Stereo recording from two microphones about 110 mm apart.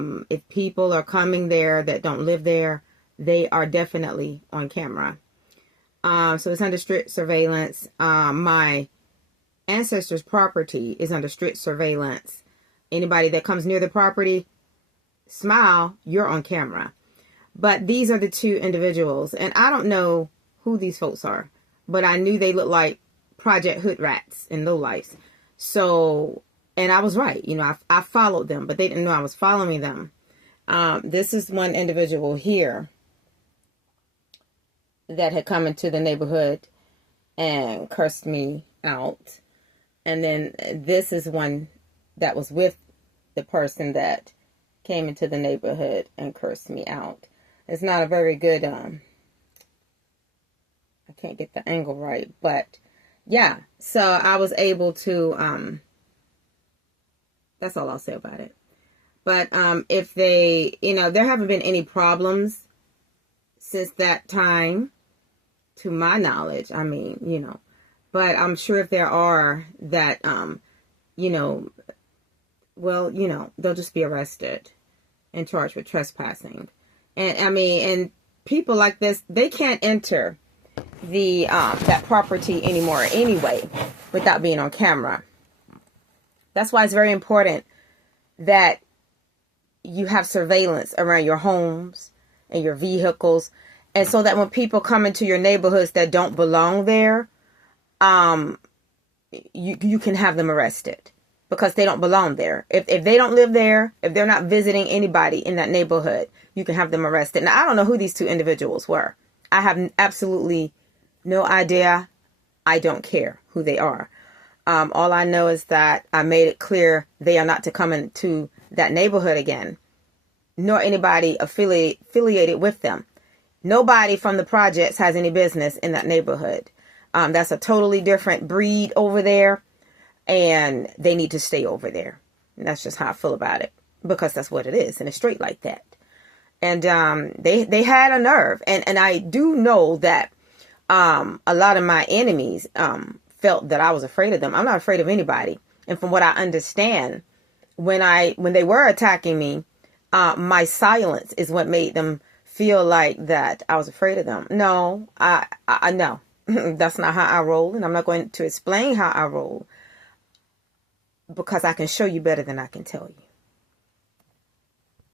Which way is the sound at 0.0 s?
40° right (ahead or behind).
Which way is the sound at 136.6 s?
35° right (ahead or behind).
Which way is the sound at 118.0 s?
35° right (ahead or behind).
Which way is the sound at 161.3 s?
40° right (ahead or behind).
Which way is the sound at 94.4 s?
35° right (ahead or behind).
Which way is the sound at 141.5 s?
35° right (ahead or behind).